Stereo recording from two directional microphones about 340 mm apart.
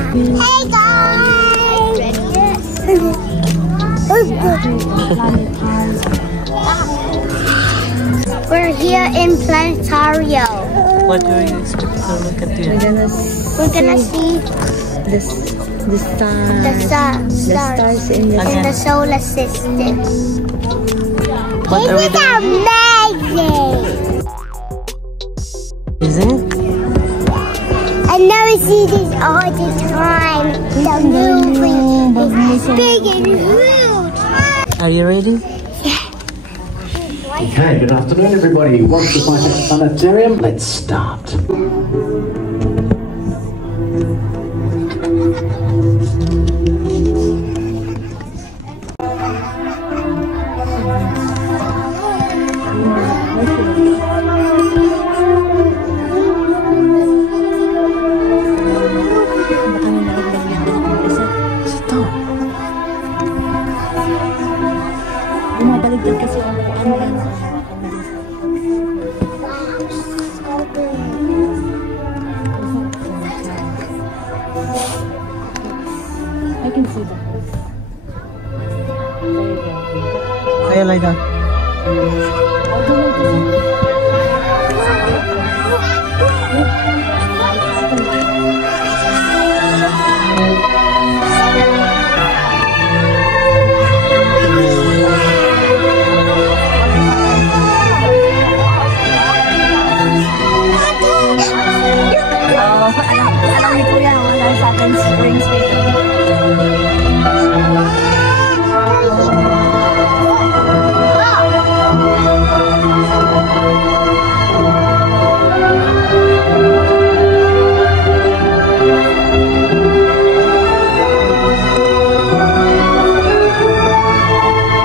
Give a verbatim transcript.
Hey guys! We're here in Planetario. What do you expect to look at here? We're gonna see, We're gonna see the, the stars, the, star, the stars in the, in the solar system. What are we doing? Amazing! Is it? I never see this all the time. The movie is big and huge. Are you ready? Yeah. Okay, good afternoon everybody. Welcome to my planetarium. Let's start. I can see that. Say it like that.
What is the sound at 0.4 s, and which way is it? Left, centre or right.
Child singing, centre.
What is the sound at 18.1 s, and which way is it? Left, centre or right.
A child's voice, centre.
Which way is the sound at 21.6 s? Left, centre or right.
Centre.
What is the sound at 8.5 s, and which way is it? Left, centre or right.
A child's voice, centre.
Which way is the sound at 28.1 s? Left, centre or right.
Centre.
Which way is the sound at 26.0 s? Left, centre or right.
Centre.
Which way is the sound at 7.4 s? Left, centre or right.
Centre.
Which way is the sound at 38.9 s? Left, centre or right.
Right.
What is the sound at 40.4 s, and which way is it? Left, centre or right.
Speech, centre.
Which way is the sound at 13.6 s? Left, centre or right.
Right.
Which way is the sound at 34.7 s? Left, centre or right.
Centre.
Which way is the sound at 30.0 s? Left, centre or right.
Centre.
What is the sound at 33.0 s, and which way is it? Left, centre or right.
A child's voice, right.